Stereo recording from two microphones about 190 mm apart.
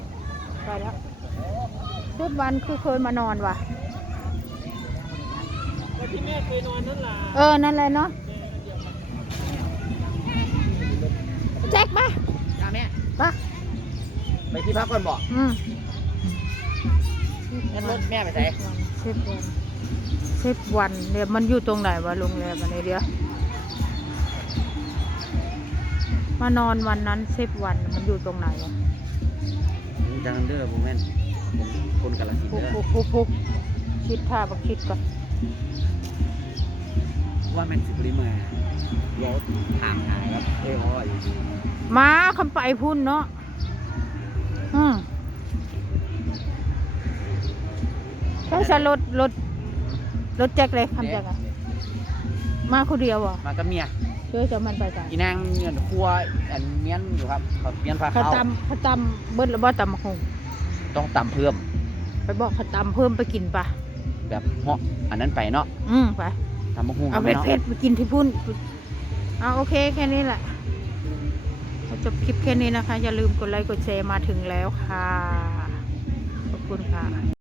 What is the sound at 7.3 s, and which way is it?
Speech, 5° right (ahead or behind).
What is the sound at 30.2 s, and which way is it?
Speech, 60° right (ahead or behind).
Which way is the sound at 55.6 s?
15° right (ahead or behind).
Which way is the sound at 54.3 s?
30° right (ahead or behind).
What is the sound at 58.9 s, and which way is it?
Speech, 15° right (ahead or behind).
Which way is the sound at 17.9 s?
45° right (ahead or behind).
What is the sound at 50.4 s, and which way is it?
Speech, 10° right (ahead or behind).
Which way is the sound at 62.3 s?
25° right (ahead or behind).